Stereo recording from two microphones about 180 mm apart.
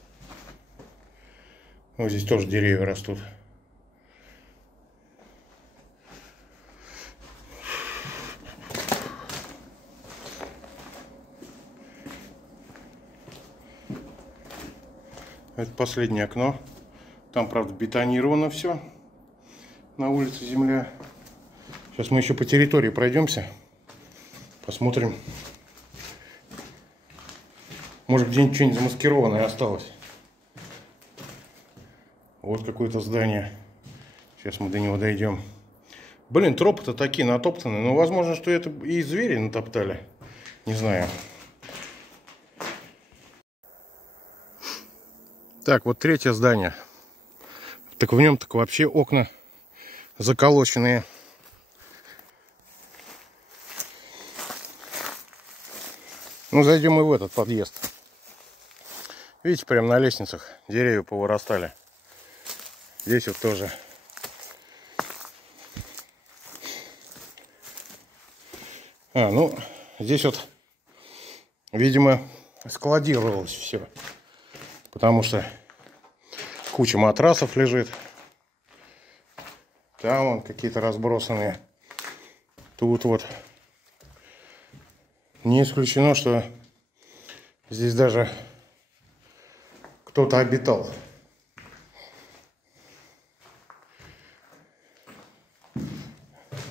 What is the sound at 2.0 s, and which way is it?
Speech, 10° right (ahead or behind).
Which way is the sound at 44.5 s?
Centre (ahead or behind).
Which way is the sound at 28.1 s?
35° right (ahead or behind).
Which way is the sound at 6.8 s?
5° right (ahead or behind).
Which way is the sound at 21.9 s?
40° right (ahead or behind).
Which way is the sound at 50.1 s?
35° right (ahead or behind).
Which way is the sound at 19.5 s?
5° right (ahead or behind).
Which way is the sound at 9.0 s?
Centre (ahead or behind).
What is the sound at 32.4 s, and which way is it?
Speech, 40° right (ahead or behind).